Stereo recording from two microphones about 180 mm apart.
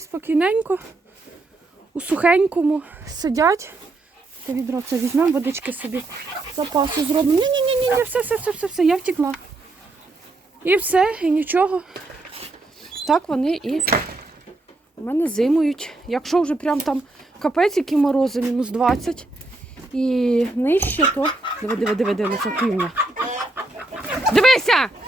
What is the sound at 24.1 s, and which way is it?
Speech, centre (ahead or behind).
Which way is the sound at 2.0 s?
5° right (ahead or behind).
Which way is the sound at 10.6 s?
10° right (ahead or behind).